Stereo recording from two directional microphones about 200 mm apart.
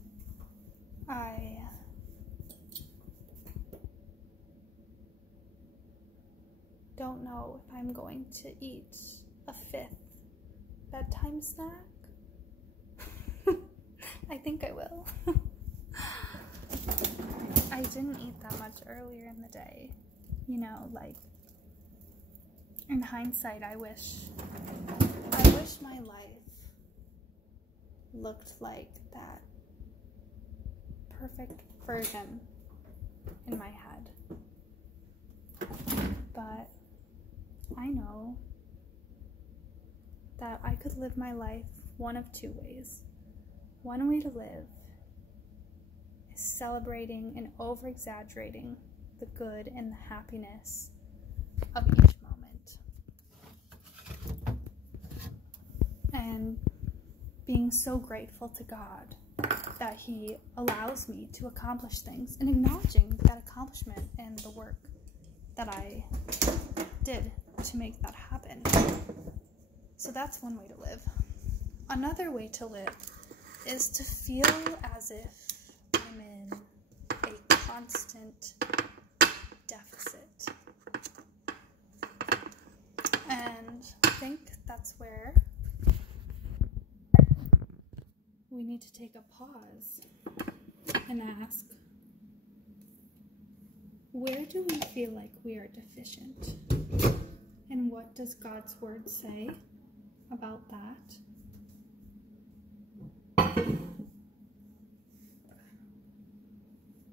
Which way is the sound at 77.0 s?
50° right (ahead or behind).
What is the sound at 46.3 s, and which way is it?
A woman's voice, 10° left (ahead or behind).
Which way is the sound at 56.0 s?
15° left (ahead or behind).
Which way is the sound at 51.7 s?
15° left (ahead or behind).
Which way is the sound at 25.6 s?
20° left (ahead or behind).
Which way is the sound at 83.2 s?
5° left (ahead or behind).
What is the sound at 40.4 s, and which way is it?
A woman's voice, 10° left (ahead or behind).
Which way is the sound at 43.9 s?
10° left (ahead or behind).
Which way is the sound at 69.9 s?
10° left (ahead or behind).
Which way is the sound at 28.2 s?
20° left (ahead or behind).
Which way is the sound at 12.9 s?
10° left (ahead or behind).